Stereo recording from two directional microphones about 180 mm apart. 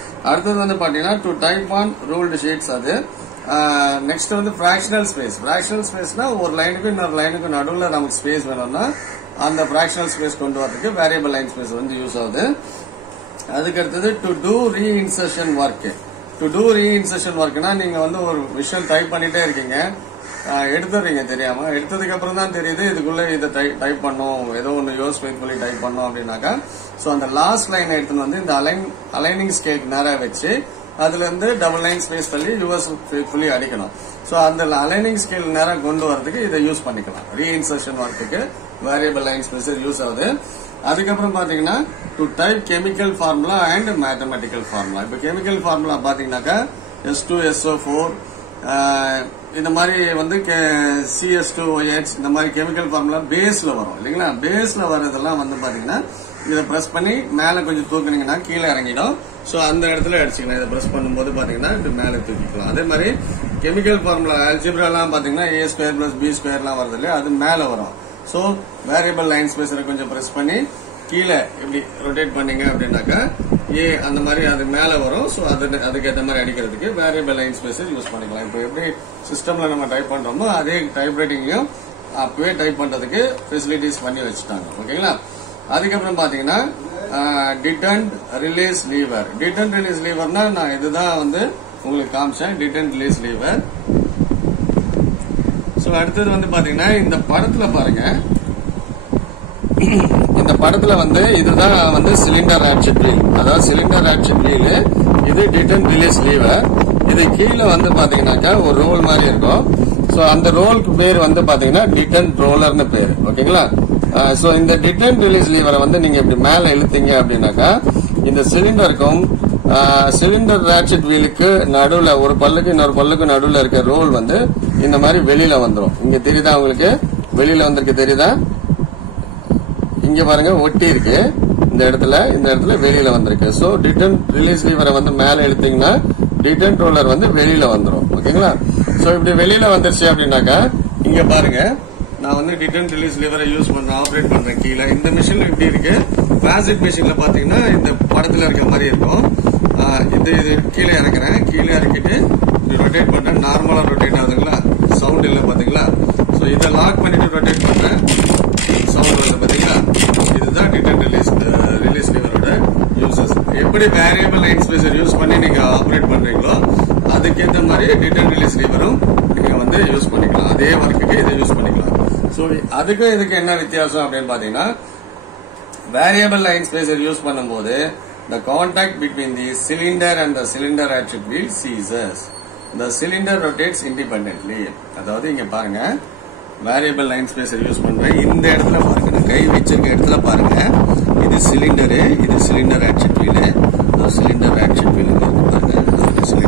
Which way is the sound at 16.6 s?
15° left (ahead or behind).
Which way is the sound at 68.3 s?
15° left (ahead or behind).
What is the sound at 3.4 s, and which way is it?
Speech, 15° left (ahead or behind).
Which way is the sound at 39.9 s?
15° left (ahead or behind).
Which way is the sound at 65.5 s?
20° left (ahead or behind).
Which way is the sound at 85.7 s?
20° left (ahead or behind).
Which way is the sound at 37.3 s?
15° left (ahead or behind).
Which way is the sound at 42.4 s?
15° left (ahead or behind).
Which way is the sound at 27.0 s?
15° left (ahead or behind).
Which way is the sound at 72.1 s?
45° left (ahead or behind).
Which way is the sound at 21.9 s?
15° left (ahead or behind).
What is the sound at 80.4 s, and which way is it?
A man's voice, 20° left (ahead or behind).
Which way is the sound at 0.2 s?
15° left (ahead or behind).